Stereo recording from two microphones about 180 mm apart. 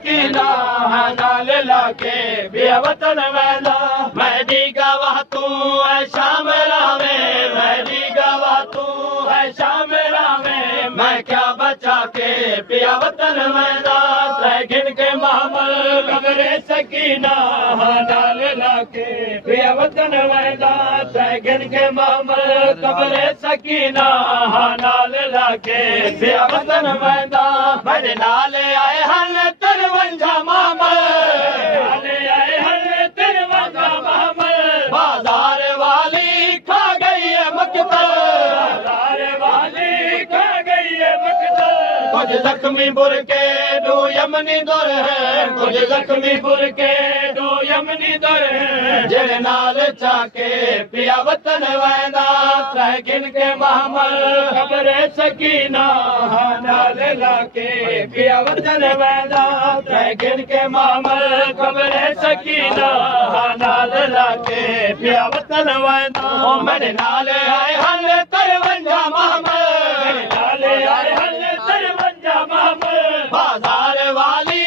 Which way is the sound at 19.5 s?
55° right (ahead or behind).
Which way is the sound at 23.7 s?
10° left (ahead or behind).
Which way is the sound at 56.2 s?
45° right (ahead or behind).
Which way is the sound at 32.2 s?
55° right (ahead or behind).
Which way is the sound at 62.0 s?
Centre (ahead or behind).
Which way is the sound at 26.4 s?
25° right (ahead or behind).